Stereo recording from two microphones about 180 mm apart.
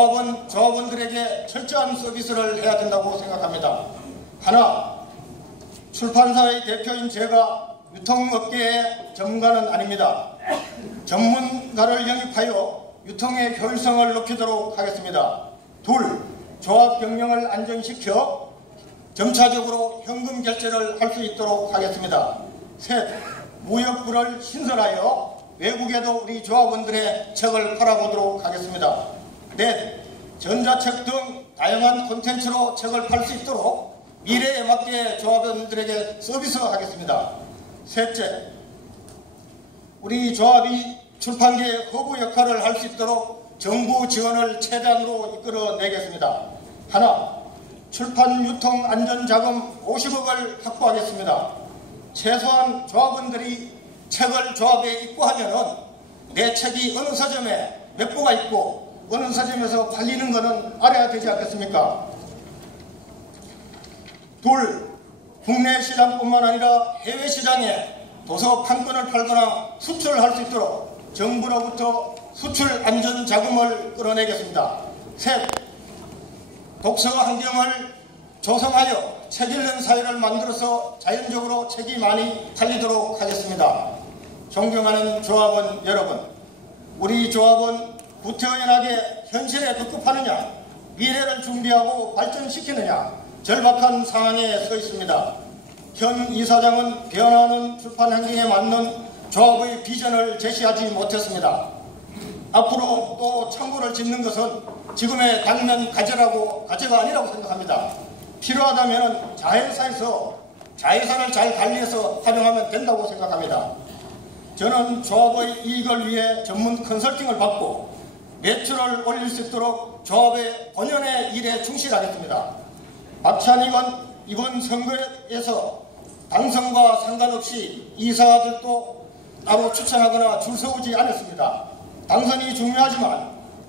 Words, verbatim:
조합원, 조합원들에게 철저한 서비스를 해야 된다고 생각합니다. 하나, 출판사의 대표인 제가 유통업계의 전문가는 아닙니다. 전문가를 영입하여 유통의 효율성을 높이도록 하겠습니다. 둘, 조합 경영을 안정시켜 점차적으로 현금 결제를 할 수 있도록 하겠습니다. 셋, 무역부를 신설하여 외국에도 우리 조합원들의 책을 팔아보도록 하겠습니다. 넷, 전자책 등 다양한 콘텐츠로 책을 팔 수 있도록 미래에 맞게 조합원들에게 서비스하겠습니다. 셋째, 우리 조합이 출판계의 허브 역할을 할 수 있도록 정부 지원을 최대한으로 이끌어내겠습니다. 하나, 출판 유통 안전자금 오십억을 확보하겠습니다. 최소한 조합원들이 책을 조합에 입고하면은 내 책이 어느 서점에 몇 부가 있고 어느 서점에서 팔리는 것은 알아야 되지 않겠습니까? 둘, 국내 시장뿐만 아니라 해외 시장에 도서 판권을 팔거나 수출을 할 수 있도록 정부로부터 수출 안전 자금을 끌어내겠습니다. 셋, 독서 환경을 조성하여 책 읽는 사회를 만들어서 자연적으로 책이 많이 팔리도록 하겠습니다. 존경하는 조합원 여러분, 우리 조합은 구태의연하게 현실에 급급하느냐, 미래를 준비하고 발전시키느냐, 절박한 상황에 서 있습니다. 현 이사장은 변화하는 출판 환경에 맞는 조합의 비전을 제시하지 못했습니다. 앞으로 또 창고를 짓는 것은 지금의 당면 과제라고, 과제가 아니라고 생각합니다. 필요하다면 자회사에서 자회사를 잘 관리해서 활용하면 된다고 생각합니다. 저는 조합의 이익을 위해 전문 컨설팅을 받고 매출을 올릴 수 있도록 조합의 본연의 일에 충실하겠습니다. 박찬익은 이번 선거에서 당선과 상관없이 이사들도 따로 추천하거나 줄 서우지 않았습니다. 당선이 중요하지만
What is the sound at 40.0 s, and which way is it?
A man's voice, 50° left (ahead or behind).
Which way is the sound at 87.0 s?
55° left (ahead or behind).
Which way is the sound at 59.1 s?
55° left (ahead or behind).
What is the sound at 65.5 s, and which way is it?
A man's voice, 55° left (ahead or behind).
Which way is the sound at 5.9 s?
50° left (ahead or behind).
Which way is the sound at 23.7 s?
55° left (ahead or behind).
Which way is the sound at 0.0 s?
55° left (ahead or behind).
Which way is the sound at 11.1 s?
55° left (ahead or behind).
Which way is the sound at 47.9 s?
55° left (ahead or behind).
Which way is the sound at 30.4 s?
50° left (ahead or behind).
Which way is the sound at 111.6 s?
50° left (ahead or behind).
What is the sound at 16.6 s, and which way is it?
A man's voice, 55° left (ahead or behind).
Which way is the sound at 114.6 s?
50° left (ahead or behind).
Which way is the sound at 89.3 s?
50° left (ahead or behind).